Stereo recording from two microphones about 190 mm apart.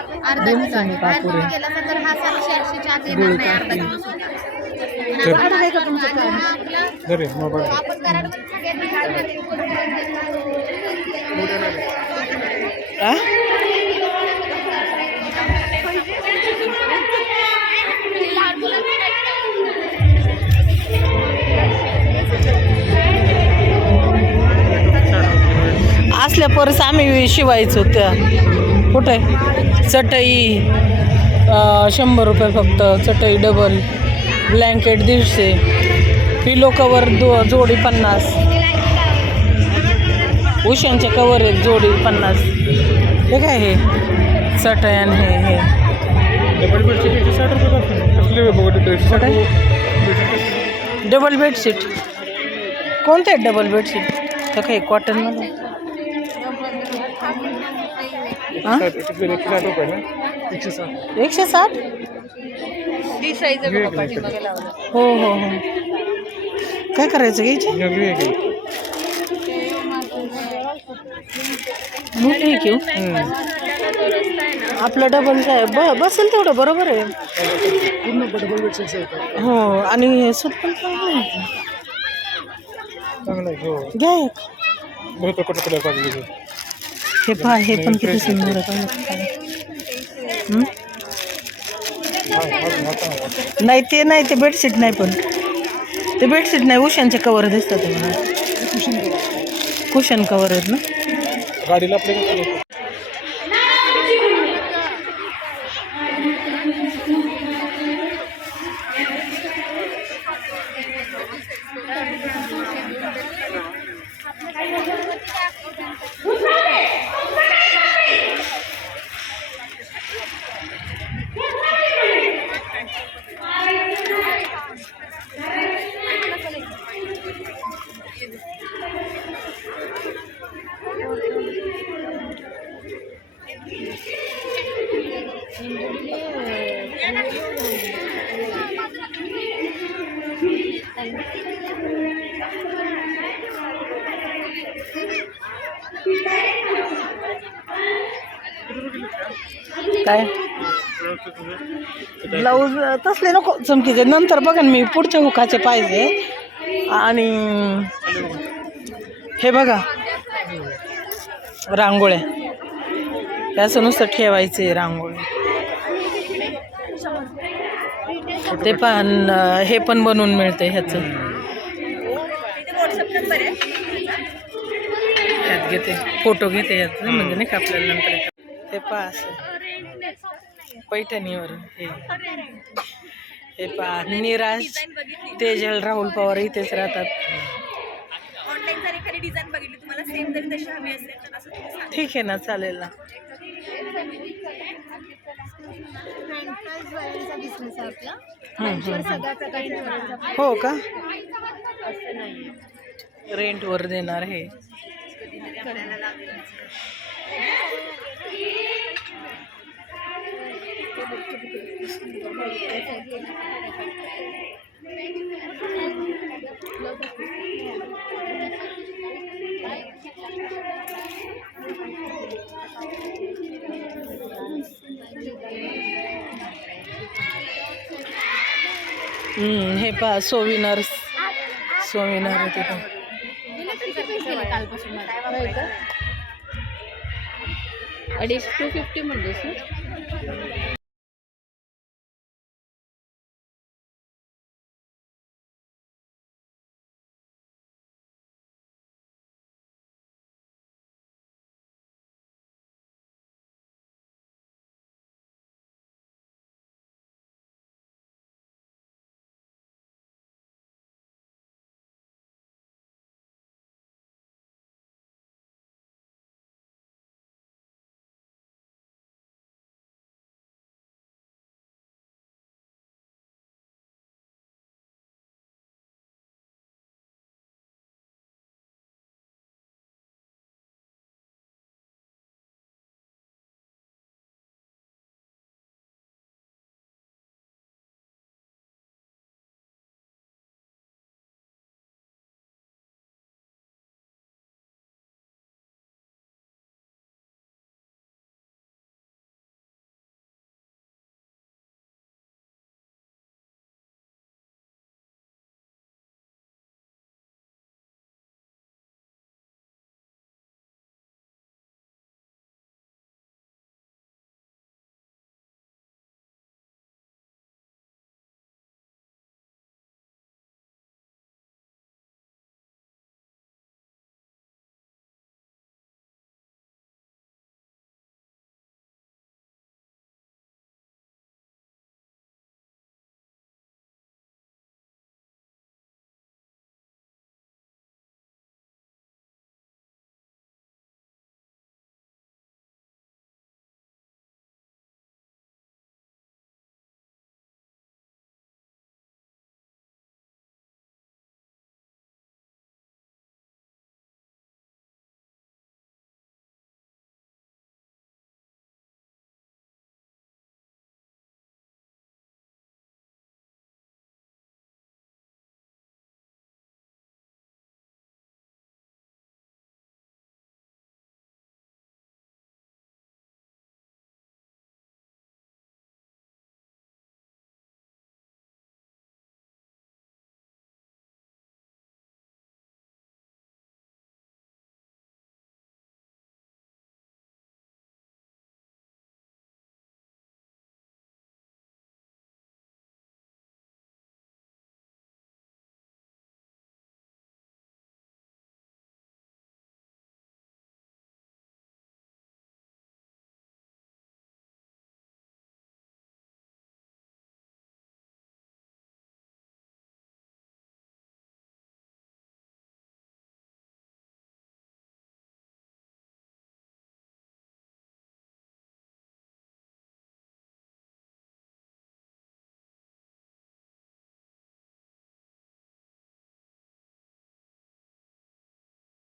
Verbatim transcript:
अर्धा किलो आहे. बाहेर तुम्ही गेला तर हा सातशे आठशेच्या आत येणार नाही अर्धा किलो. आपण असल्या परस आम्ही शिवायचो त्या कुठे चटई शंभर रुपये फक्त. चटई डबल ब्लँकेट दीडशे. पिलो कवर दो जोडी पन्नास. उशांचे कवर एक जोडी पन्नास. हे काय हे चटई आणि हे हे डबल बेडशीट कोणते आहेत डबल बेडशीट? तर काही कॉटनमध्ये एकशे साठ हो हो हो. काय करायचं घ्यायचे मोठी घेऊ. आपलं डबल आहे ब बसेल तेवढं बरोबर आहे. हो आणि सूट पण घ्या. हे पहा हे पण किती सुंदर आहे. नाही ते नाही ते बेडशीट नाही पण ते बेडशीट नाही. उशांचे कवर दिसतात मला. कुशन कवर आहेत ना गाडीला आपल्या. काय ब्लाऊज तसले नको चमकीचे. नंतर बघा मी पुढच्या हुकाचे पाहिजे. आणि हे बघा रांगोळ्या त्याचं नुसतं ठेवायचे रांगोळी. ते पण हे पण बनवून मिळते ह्याचं. ह्यात घेते फोटो घेते ह्याचं म्हणजे नाही का आपल्याला नंतर. हे पहा असं पैठणीवर हे हे पहा निराश तेजल राहुल पवार इथेच राहतात. ठीक आहे ना चालेल ना. हो का रेंटवर देणार हे. हे पहा सोविनर सोविनर आहे तिथे. अडीच टू फिफ्टी म्हणतेस ना.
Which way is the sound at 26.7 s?
5° right (ahead or behind).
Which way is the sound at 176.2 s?
Centre (ahead or behind).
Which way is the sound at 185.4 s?
Centre (ahead or behind).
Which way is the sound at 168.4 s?
5° right (ahead or behind).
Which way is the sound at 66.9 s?
20° right (ahead or behind).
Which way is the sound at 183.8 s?
Centre (ahead or behind).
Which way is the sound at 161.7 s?
30° right (ahead or behind).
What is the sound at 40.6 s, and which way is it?
Speech, 35° right (ahead or behind).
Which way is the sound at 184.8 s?
80° right.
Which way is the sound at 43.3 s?
20° right (ahead or behind).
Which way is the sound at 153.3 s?
35° right (ahead or behind).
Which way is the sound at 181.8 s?
45° left (ahead or behind).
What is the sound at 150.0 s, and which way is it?
Children playing, 10° left (ahead or behind).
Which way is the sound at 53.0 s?
5° right (ahead or behind).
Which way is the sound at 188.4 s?
65° right (ahead or behind).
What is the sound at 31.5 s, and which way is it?
Speech, 25° right (ahead or behind).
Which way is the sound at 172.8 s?
85° right.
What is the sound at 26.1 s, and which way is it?
Music, 5° right (ahead or behind).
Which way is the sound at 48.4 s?
15° left (ahead or behind).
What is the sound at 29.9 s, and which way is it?
A woman's voice, 15° right (ahead or behind).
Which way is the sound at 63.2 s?
50° right (ahead or behind).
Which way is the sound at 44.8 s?
25° right (ahead or behind).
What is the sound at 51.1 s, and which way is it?
A man's voice, 10° right (ahead or behind).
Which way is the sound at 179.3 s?
45° left (ahead or behind).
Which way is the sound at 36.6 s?
30° right (ahead or behind).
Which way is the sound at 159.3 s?
30° right (ahead or behind).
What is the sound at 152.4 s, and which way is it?
Speech, 15° right (ahead or behind).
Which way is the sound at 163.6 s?
30° right (ahead or behind).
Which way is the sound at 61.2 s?
30° right (ahead or behind).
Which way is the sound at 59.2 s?
15° left (ahead or behind).